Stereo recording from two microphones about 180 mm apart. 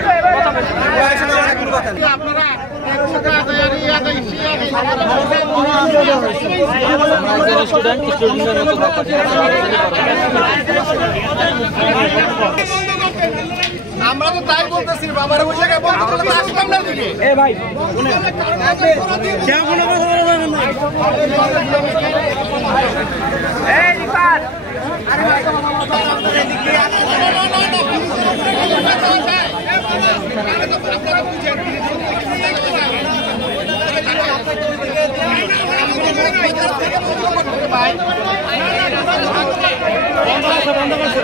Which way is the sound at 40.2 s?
15° right (ahead or behind).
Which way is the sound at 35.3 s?
60° right (ahead or behind).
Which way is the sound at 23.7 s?
Centre (ahead or behind).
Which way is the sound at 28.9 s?
60° right (ahead or behind).